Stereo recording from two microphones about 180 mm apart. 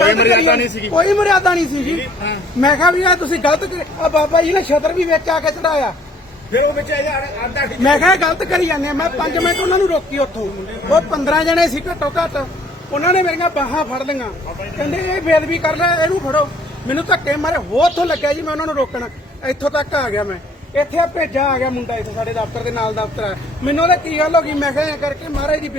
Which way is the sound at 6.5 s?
70° left (ahead or behind).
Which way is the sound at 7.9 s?
Centre (ahead or behind).